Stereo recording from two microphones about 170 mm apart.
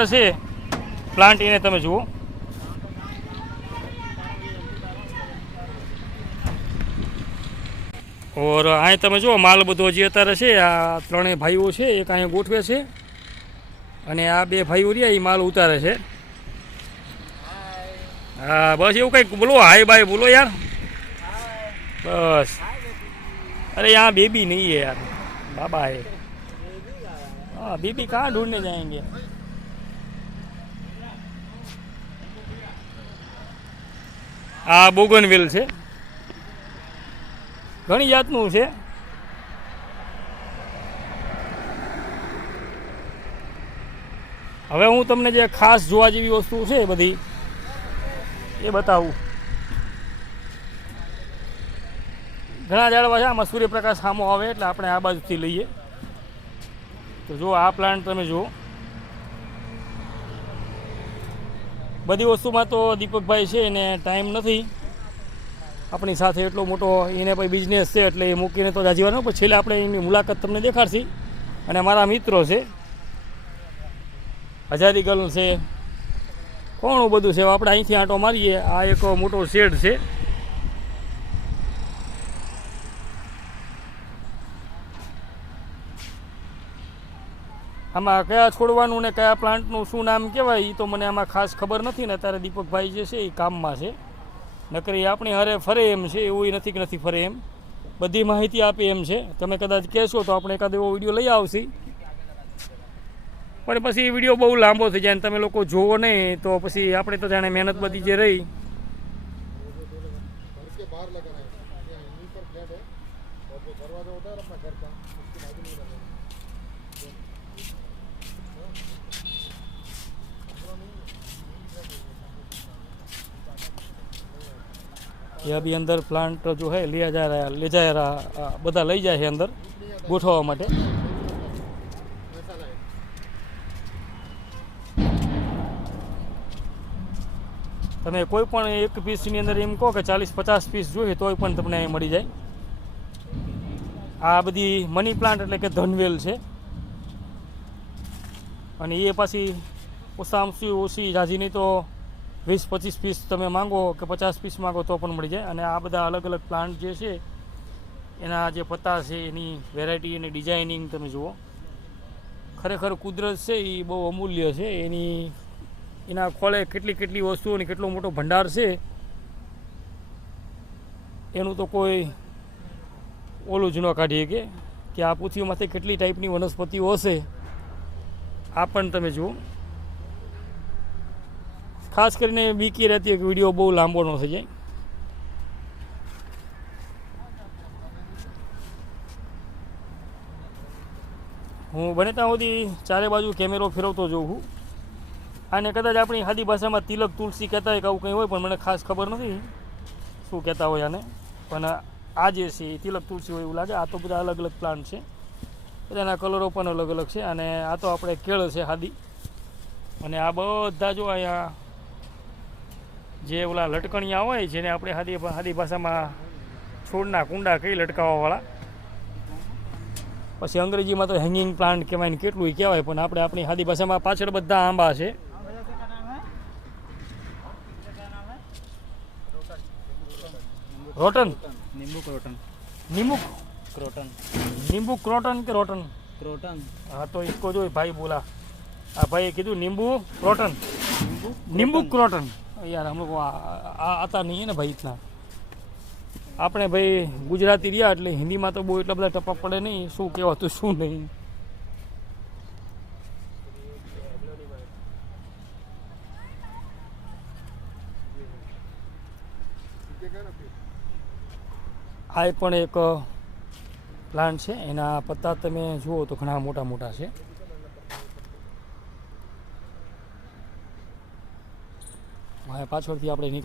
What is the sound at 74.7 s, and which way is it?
Speech, 15° left (ahead or behind).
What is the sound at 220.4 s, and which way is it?
A man's voice, 15° left (ahead or behind).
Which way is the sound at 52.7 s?
15° left (ahead or behind).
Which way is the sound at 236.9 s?
15° left (ahead or behind).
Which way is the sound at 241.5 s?
30° left (ahead or behind).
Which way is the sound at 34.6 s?
5° left (ahead or behind).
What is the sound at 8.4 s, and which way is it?
Speech, 10° left (ahead or behind).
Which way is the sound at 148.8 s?
20° left (ahead or behind).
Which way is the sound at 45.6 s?
20° left (ahead or behind).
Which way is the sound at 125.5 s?
20° left (ahead or behind).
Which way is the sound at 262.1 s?
20° left (ahead or behind).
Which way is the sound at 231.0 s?
20° left (ahead or behind).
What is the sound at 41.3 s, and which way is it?
Vehicle, 70° left (ahead or behind).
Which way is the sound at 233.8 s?
60° left (ahead or behind).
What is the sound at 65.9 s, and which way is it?
Speech, 20° left (ahead or behind).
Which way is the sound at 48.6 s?
15° left (ahead or behind).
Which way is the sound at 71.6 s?
20° left (ahead or behind).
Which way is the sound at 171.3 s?
15° left (ahead or behind).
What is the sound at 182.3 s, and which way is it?
Speech, 20° left (ahead or behind).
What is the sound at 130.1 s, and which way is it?
Speech, 30° left (ahead or behind).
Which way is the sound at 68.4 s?
15° left (ahead or behind).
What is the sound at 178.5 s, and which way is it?
Speech, 10° left (ahead or behind).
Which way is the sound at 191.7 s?
20° left (ahead or behind).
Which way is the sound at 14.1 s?
20° left (ahead or behind).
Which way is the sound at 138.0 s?
15° left (ahead or behind).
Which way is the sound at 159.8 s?
20° left (ahead or behind).